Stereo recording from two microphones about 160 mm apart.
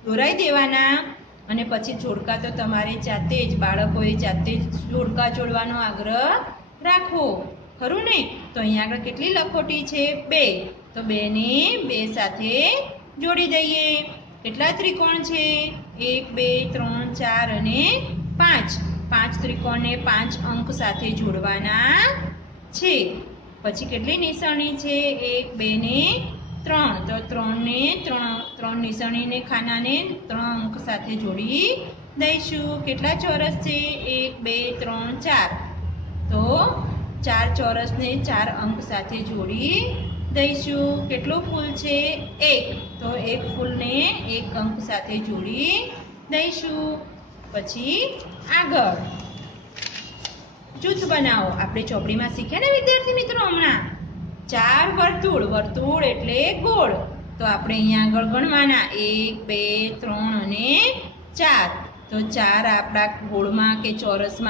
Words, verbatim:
દોરાઈ દેવાના અને પછી જોડકા તો તમારે જાતે જ બાળકોએ જાતે જ જોડકા જોડવાનો આગ્રહ રાખવો, ખરું ને? તો અહીંયા આગળ કેટલી લખોટી છે? બે. તો બે ને બે સાથે જોડી દઈએ. કેટલા ત્રિકોણ છે? એક, બે, ત્રણ, ચાર અને પાંચ. પાંચ ત્રિકોણને પાંચ અંક સાથે જોડવાના છે. પછી કેટલી નિશાની છે? એક, બે ને ત્રણ. તો ત્રણ ને ત્રણ ત્રણ નિશાનીને ખાનાને ત્રણ અંક સાથે જોડી દઈશું. કેટલા ચોરસ છે? એક, બે, ત્રણ, ચાર. તો ચાર ચોરસને ચાર અંક સાથે જોડી દઈશું. કેટલું ફૂલ છે? એક. તો એક ફૂલને એક અંક સાથે જોડી દઈશું. પછી આગળ જૂથ બનાવો. આપણે ચોપડીમાં શીખ્યા ને વિદ્યાર્થી મિત્રો હમણાં ચાર વર્તુળ. વર્તુળ એટલે ગોળ. તો આપણે અહીંયા આગળ ગણવાના એક, બે, ત્રણ અને ચાર. તો ચાર આપણા ગોળમાં કે ચોરસમાં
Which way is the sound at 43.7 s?
60° left (ahead or behind).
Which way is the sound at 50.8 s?
55° left (ahead or behind).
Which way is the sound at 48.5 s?
55° left (ahead or behind).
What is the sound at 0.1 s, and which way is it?
A woman's voice, 60° left (ahead or behind).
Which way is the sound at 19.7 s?
60° left (ahead or behind).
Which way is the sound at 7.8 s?
60° left (ahead or behind).